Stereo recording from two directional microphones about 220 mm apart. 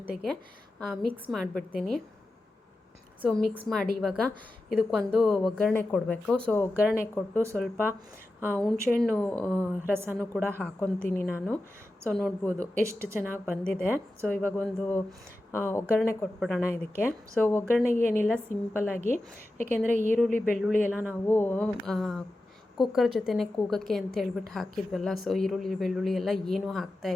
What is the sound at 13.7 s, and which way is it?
A woman's voice, 10° right (ahead or behind).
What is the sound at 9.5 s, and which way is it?
A woman's voice, 10° right (ahead or behind).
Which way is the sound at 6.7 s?
10° right (ahead or behind).